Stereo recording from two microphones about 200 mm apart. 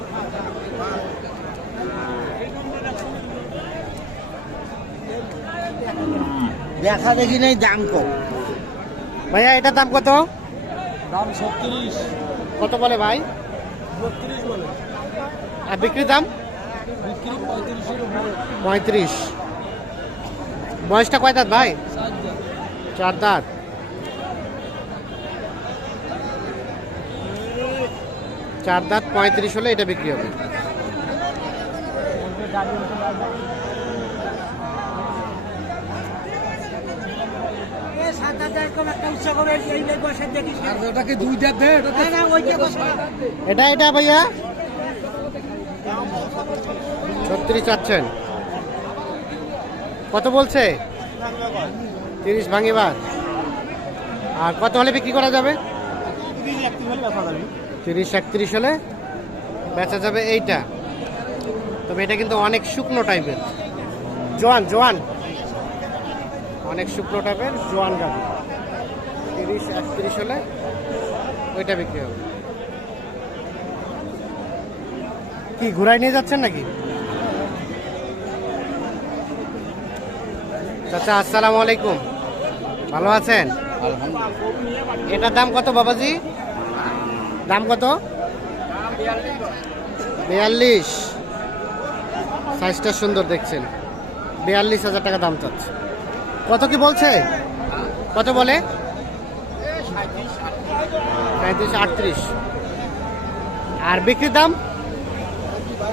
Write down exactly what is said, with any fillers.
দেখা দেখি নাই, দাম কম। ভাইয়া এটার দাম কত? দাম ছত্রিশ। কত বলে ভাই? বত্রিশ বলে। আর বিক্রির দাম? বিক্রি পঁয়ত্রিশ। বয়সটা কয় দাঁত ভাই? চার দাঁত। চার দাঁত পঁয়ত্রিশ হলে এটা বিক্রি হবে। এটা এটা ভাইয়া ছত্রিশ চাচ্ছেন, কত বলছে? তিরিশ ভাঙিবার। আর কত হলে বিক্রি করা যাবে? তিরিশ একত্রিশ হলে বেচা যাবে এইটা। তবে এটা কিন্তু অনেক শুকনো টাইপের, জোয়ান জোয়ান অনেক শুকনো টাইপের জোয়ান গাভী। তিরিশ একত্রিশ হলে ওইটা বিক্রি হবে। কি ঘুরাই নিয়ে যাচ্ছেন নাকি? চাচা আসসালামু আলাইকুম, ভালো আছেন? এটার দাম কত বাবাজি? দাম কত? বিয়াল্লিশ। সাইজটা সুন্দর দেখছেন, বিয়াল্লিশ হাজার টাকা দাম চাচ্ছে। কত কি বলছে? কত বলে? পঁয়ত্রিশ আটত্রিশ। আর বিক্রির দাম?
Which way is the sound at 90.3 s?
Centre (ahead or behind).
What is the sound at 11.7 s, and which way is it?
Speech, 30° right (ahead or behind).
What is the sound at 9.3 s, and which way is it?
Speech, 15° left (ahead or behind).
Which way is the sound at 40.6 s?
50° right (ahead or behind).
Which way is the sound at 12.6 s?
5° left (ahead or behind).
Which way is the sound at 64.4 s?
10° left (ahead or behind).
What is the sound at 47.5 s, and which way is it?
Speech, 5° right (ahead or behind).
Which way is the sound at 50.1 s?
10° right (ahead or behind).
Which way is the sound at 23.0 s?
5° left (ahead or behind).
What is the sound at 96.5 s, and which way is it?
A man's voice, 20° left (ahead or behind).